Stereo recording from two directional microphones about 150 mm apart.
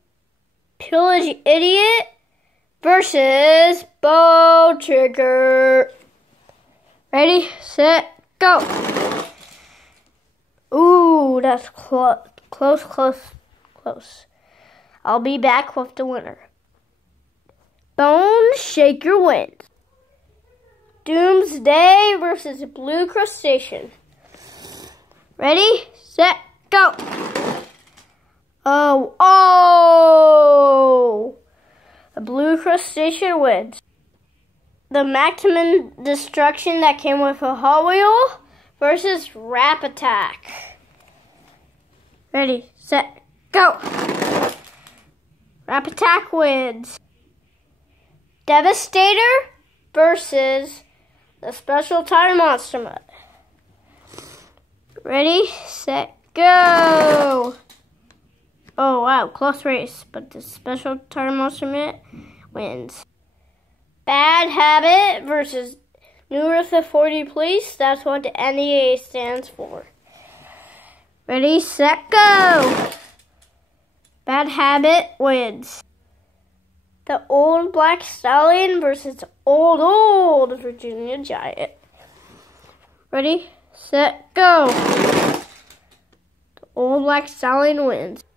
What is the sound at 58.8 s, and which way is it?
Speech, 5° right (ahead or behind).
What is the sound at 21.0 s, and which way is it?
A child's voice, 10° left (ahead or behind).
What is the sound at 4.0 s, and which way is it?
Speech, 5° left (ahead or behind).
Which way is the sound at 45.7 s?
5° right (ahead or behind).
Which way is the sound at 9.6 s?
Centre (ahead or behind).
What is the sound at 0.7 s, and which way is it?
Speech, 5° left (ahead or behind).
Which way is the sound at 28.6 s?
Centre (ahead or behind).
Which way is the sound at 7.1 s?
5° right (ahead or behind).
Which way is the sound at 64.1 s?
5° left (ahead or behind).